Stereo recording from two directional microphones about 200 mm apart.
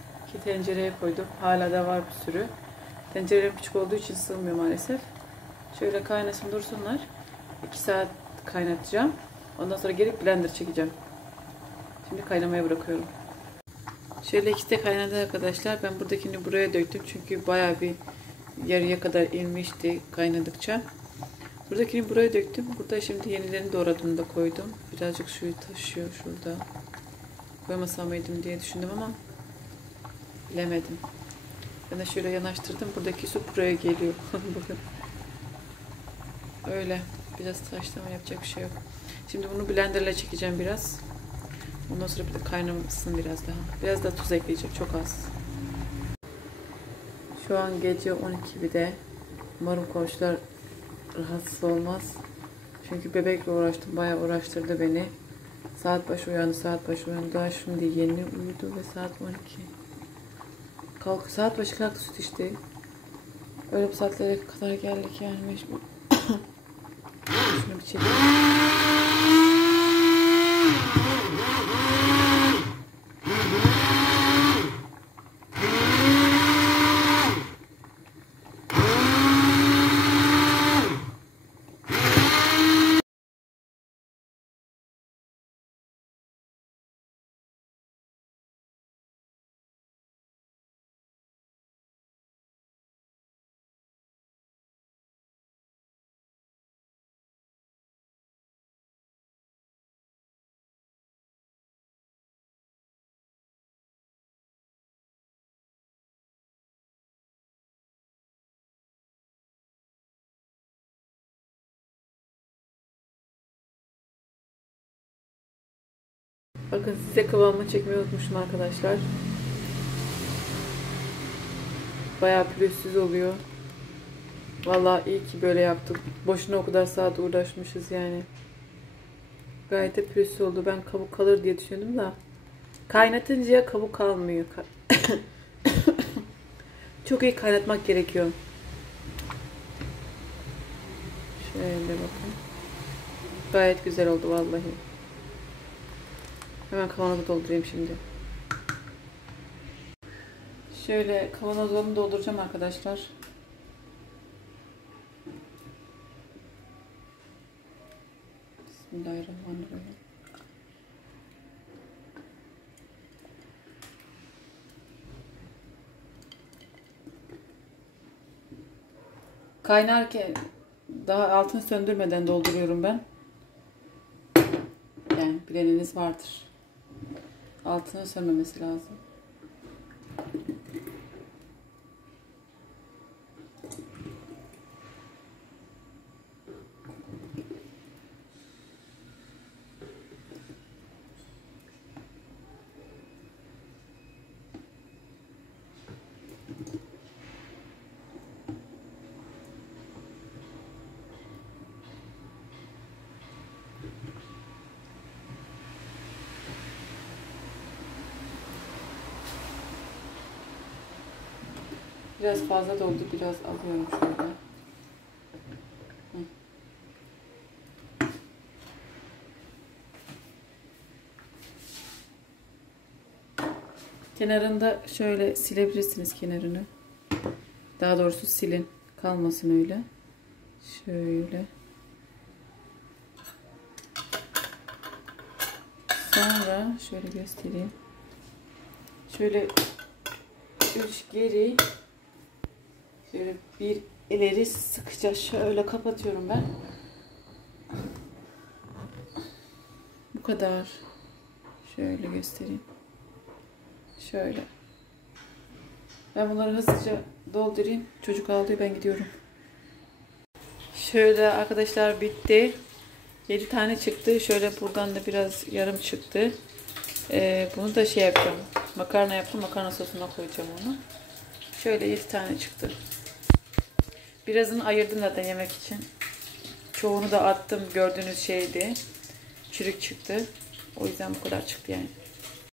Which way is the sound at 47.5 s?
10° left (ahead or behind).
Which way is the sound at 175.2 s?
45° left (ahead or behind).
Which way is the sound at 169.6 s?
45° left (ahead or behind).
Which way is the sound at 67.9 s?
5° left (ahead or behind).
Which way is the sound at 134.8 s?
10° left (ahead or behind).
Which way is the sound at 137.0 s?
10° left (ahead or behind).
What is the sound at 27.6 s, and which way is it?
Speech, centre (ahead or behind).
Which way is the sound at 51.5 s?
5° left (ahead or behind).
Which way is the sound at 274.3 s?
5° right (ahead or behind).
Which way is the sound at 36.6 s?
5° right (ahead or behind).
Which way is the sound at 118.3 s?
10° left (ahead or behind).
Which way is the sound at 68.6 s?
5° left (ahead or behind).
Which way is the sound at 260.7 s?
10° right (ahead or behind).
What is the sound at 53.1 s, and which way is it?
Speech, 10° left (ahead or behind).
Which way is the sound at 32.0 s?
5° right (ahead or behind).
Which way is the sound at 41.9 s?
5° right (ahead or behind).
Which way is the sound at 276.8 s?
5° right (ahead or behind).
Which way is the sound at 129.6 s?
10° left (ahead or behind).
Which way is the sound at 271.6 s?
5° right (ahead or behind).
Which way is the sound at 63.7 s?
20° left (ahead or behind).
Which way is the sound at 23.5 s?
Centre (ahead or behind).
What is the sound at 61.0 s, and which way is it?
Speech, 10° left (ahead or behind).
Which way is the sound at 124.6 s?
10° left (ahead or behind).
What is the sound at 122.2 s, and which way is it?
Speech, 10° left (ahead or behind).